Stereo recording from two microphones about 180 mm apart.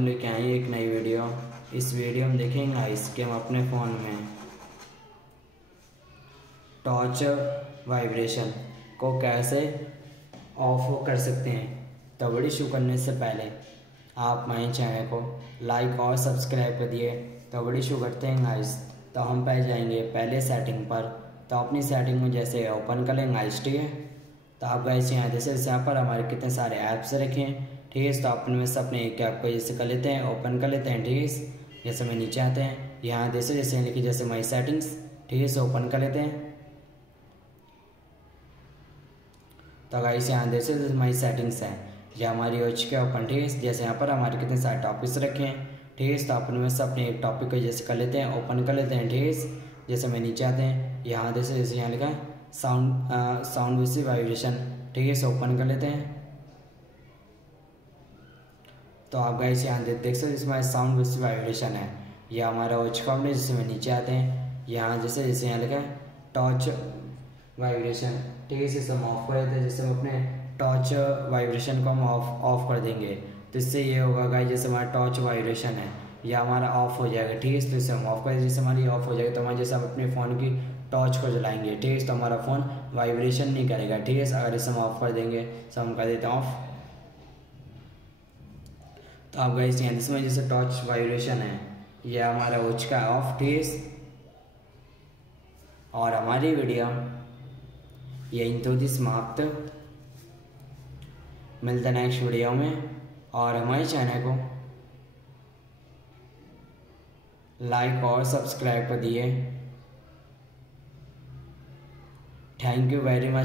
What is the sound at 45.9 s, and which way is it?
A man's voice, 35° right (ahead or behind).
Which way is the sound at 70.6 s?
45° right (ahead or behind).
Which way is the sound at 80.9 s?
45° right (ahead or behind).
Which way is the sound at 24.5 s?
35° right (ahead or behind).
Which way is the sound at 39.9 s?
35° right (ahead or behind).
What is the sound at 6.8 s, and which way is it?
A man's voice, 40° right (ahead or behind).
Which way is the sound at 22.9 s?
35° right (ahead or behind).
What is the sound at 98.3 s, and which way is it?
A man's voice, 40° right (ahead or behind).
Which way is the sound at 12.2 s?
40° right (ahead or behind).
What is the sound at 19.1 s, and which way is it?
A man's voice, 40° right (ahead or behind).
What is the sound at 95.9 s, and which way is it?
A man's voice, 35° right (ahead or behind).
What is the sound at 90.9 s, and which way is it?
A man's voice, 40° right (ahead or behind).